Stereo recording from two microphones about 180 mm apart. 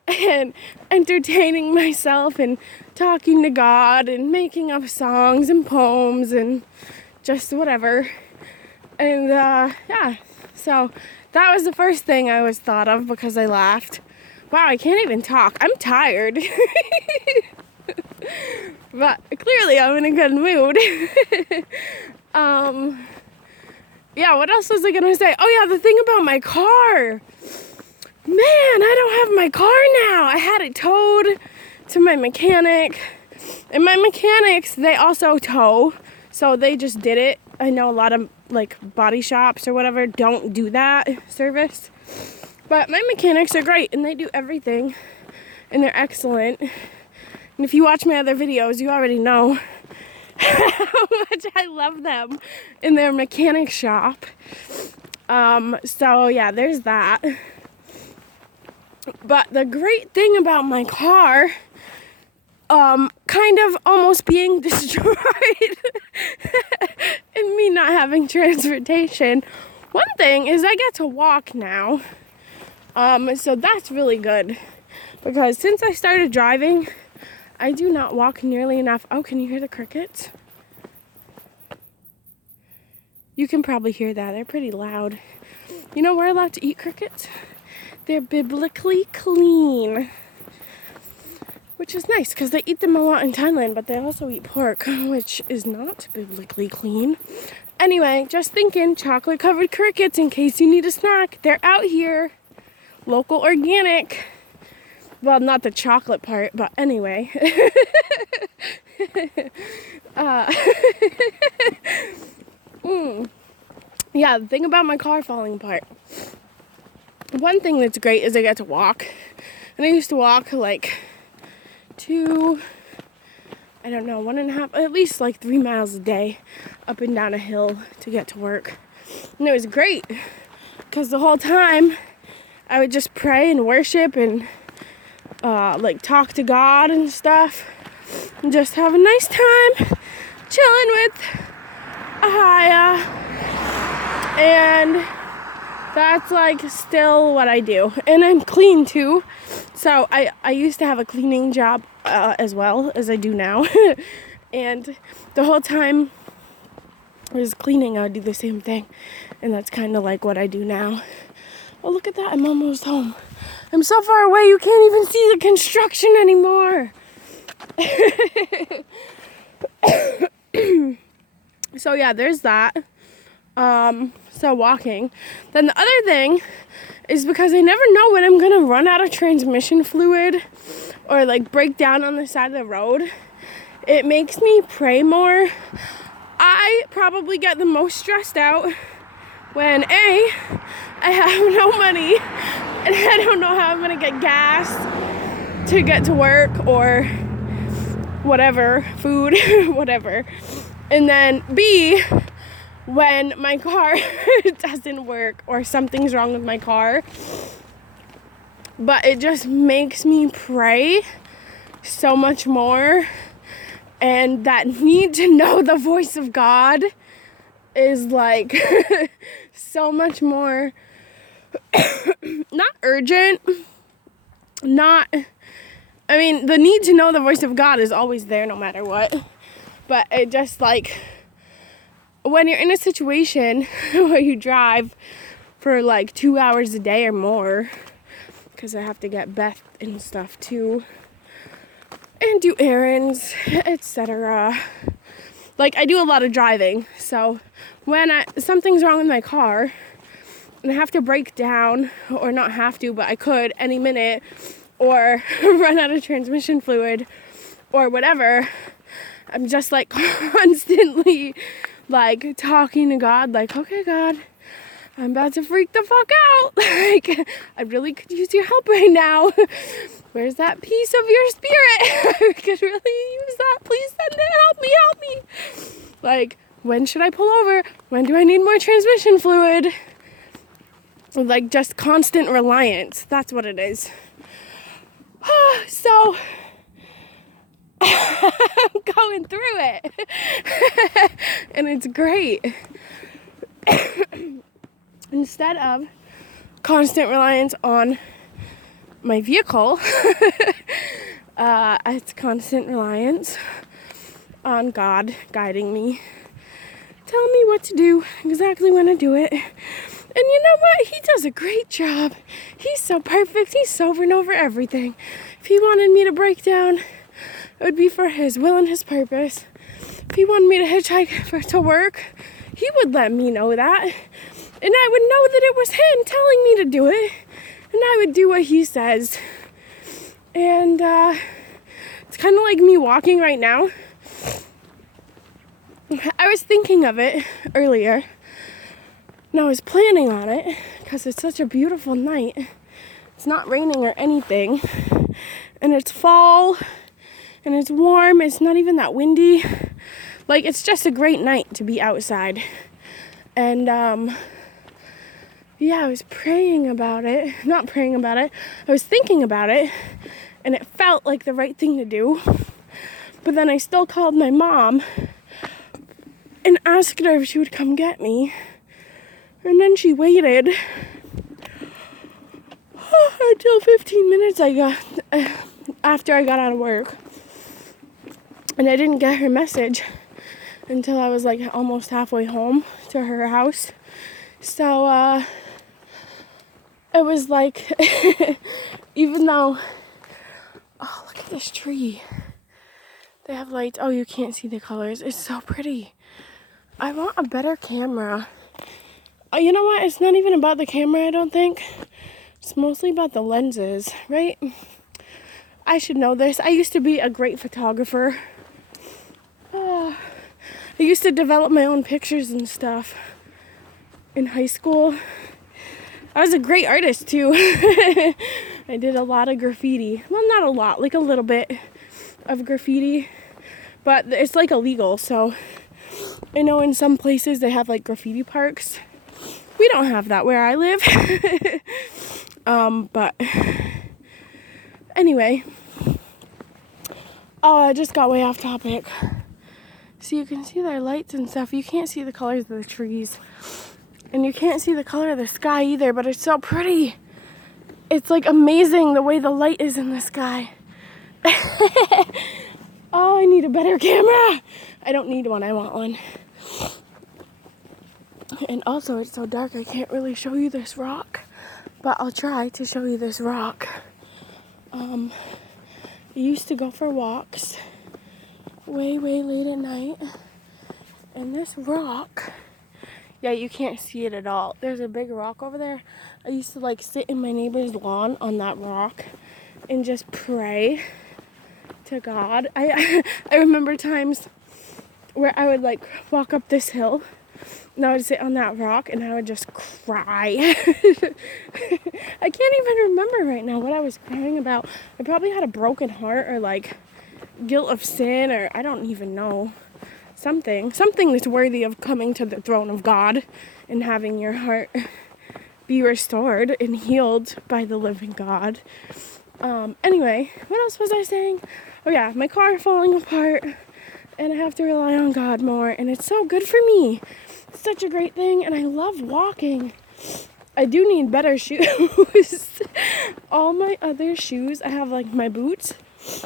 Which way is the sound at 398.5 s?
35° left (ahead or behind).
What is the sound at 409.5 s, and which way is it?
Speech, 45° left (ahead or behind).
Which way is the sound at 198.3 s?
50° left (ahead or behind).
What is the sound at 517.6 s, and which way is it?
Speech, 35° left (ahead or behind).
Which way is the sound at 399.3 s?
40° left (ahead or behind).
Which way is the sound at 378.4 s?
45° left (ahead or behind).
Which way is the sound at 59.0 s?
55° left (ahead or behind).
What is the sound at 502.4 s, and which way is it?
Speech, 50° left (ahead or behind).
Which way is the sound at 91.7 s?
50° left (ahead or behind).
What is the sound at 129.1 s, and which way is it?
Speech, 45° left (ahead or behind).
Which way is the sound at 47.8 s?
55° left (ahead or behind).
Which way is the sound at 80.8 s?
Centre (ahead or behind).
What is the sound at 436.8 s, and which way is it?
Speech, 35° left (ahead or behind).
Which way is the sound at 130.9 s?
35° left (ahead or behind).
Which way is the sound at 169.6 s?
45° left (ahead or behind).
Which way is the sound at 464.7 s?
35° left (ahead or behind).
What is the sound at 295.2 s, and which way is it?
Speech, 55° left (ahead or behind).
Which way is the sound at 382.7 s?
35° left (ahead or behind).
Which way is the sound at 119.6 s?
55° left (ahead or behind).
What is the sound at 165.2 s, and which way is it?
Speech, 40° left (ahead or behind).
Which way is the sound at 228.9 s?
30° left (ahead or behind).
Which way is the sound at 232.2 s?
55° left (ahead or behind).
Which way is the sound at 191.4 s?
40° left (ahead or behind).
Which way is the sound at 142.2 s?
45° left (ahead or behind).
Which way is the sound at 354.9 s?
45° left (ahead or behind).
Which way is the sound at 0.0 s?
45° left (ahead or behind).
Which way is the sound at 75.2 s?
20° left (ahead or behind).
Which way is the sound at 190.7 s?
50° left (ahead or behind).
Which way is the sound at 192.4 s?
40° left (ahead or behind).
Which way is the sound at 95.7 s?
55° left (ahead or behind).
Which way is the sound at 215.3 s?
50° left (ahead or behind).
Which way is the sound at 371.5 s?
50° left (ahead or behind).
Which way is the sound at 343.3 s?
20° left (ahead or behind).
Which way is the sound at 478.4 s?
35° left (ahead or behind).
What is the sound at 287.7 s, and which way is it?
Speech, 40° left (ahead or behind).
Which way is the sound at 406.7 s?
50° left (ahead or behind).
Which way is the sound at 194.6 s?
20° left (ahead or behind).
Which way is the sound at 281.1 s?
50° left (ahead or behind).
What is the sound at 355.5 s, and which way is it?
Speech, 50° left (ahead or behind).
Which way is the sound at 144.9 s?
10° right (ahead or behind).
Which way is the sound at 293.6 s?
55° left (ahead or behind).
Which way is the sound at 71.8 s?
50° left (ahead or behind).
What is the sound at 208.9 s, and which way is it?
Speech, 55° left (ahead or behind).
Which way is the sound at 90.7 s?
50° left (ahead or behind).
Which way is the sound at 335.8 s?
45° left (ahead or behind).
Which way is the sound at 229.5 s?
50° left (ahead or behind).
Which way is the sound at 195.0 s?
40° left (ahead or behind).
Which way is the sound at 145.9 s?
50° left (ahead or behind).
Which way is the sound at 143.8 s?
10° left (ahead or behind).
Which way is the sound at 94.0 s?
30° left (ahead or behind).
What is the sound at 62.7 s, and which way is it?
Speech, 55° left (ahead or behind).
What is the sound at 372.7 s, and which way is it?
Speech, 45° left (ahead or behind).